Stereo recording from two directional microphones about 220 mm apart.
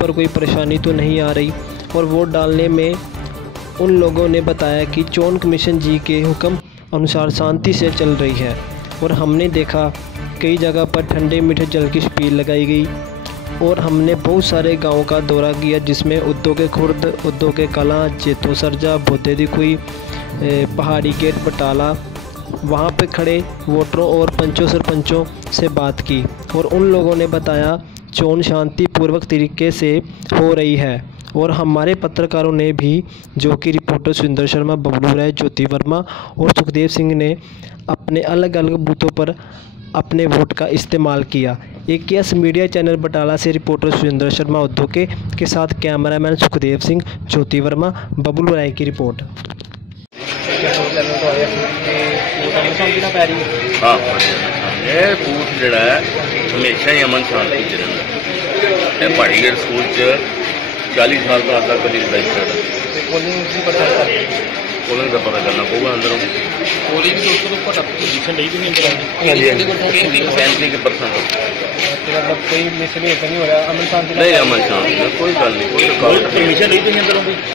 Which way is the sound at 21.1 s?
Centre (ahead or behind).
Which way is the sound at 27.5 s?
45° left (ahead or behind).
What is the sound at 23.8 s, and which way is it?
Speech, centre (ahead or behind).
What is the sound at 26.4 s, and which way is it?
Speech, centre (ahead or behind).